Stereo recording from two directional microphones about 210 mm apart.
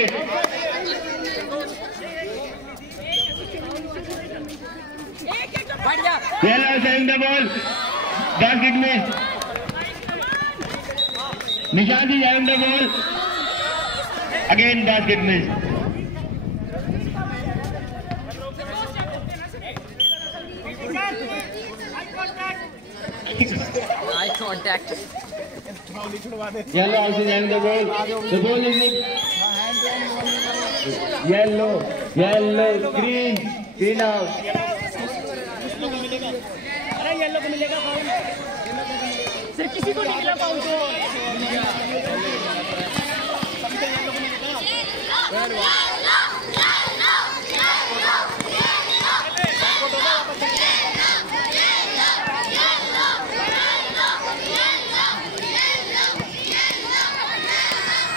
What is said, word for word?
Yellow saying the ball. Basket miss. Nishant is having the ball. Again basket miss. Eye contact. Yellow also is having the ball. The ball is in. Yellow, yellow, green, green out. अरे yellow को मिलेगा foul सिर्फ किसी को नहीं मिला foul तो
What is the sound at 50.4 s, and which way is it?
Battle cry, 45° left (ahead or behind).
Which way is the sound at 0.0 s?
55° left (ahead or behind).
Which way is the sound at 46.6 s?
20° left (ahead or behind).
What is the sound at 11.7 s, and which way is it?
A man's voice, 25° right (ahead or behind).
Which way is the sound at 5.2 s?
55° right (ahead or behind).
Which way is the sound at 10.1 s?
55° right (ahead or behind).